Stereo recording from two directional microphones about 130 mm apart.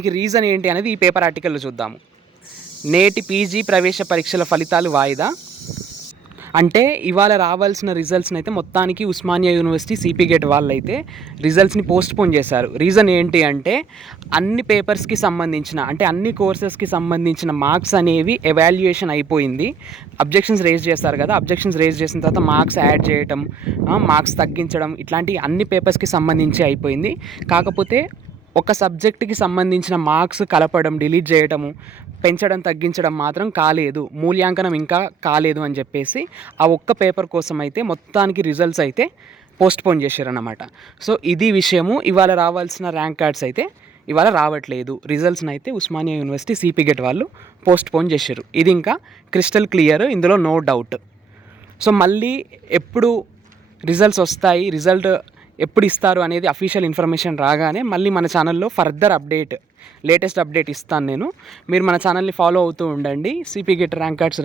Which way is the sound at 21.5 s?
15° right (ahead or behind).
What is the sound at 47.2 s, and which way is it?
Speech, 15° right (ahead or behind).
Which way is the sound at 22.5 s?
15° right (ahead or behind).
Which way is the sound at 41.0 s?
Centre (ahead or behind).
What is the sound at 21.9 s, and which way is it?
Speech, 5° right (ahead or behind).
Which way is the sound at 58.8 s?
15° right (ahead or behind).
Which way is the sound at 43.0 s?
5° right (ahead or behind).